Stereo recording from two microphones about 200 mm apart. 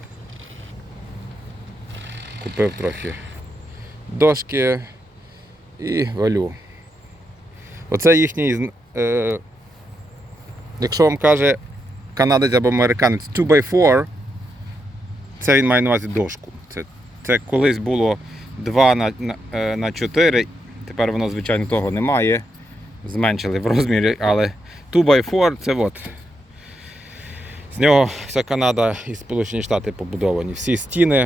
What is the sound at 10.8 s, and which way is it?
Speech, 20° right (ahead or behind).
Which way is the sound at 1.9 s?
65° right (ahead or behind).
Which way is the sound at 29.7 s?
Centre (ahead or behind).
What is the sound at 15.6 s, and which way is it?
Speech, 10° right (ahead or behind).